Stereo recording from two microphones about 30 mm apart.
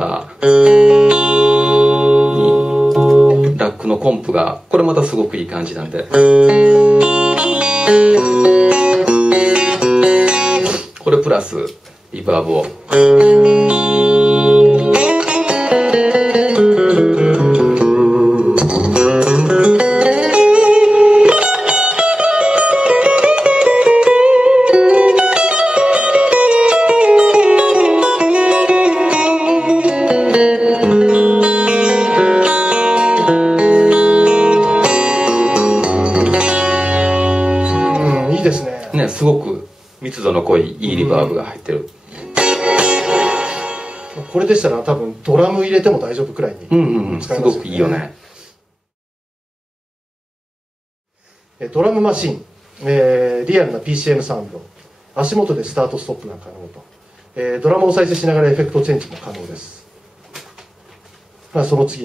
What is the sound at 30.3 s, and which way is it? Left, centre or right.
Music, right.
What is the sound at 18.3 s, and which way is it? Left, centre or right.
Music, right.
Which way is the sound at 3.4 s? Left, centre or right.
Right.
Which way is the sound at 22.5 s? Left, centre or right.
Right.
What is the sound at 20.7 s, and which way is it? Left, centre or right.
Music, right.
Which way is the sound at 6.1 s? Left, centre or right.
Right.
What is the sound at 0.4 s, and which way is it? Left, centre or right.
Music, right.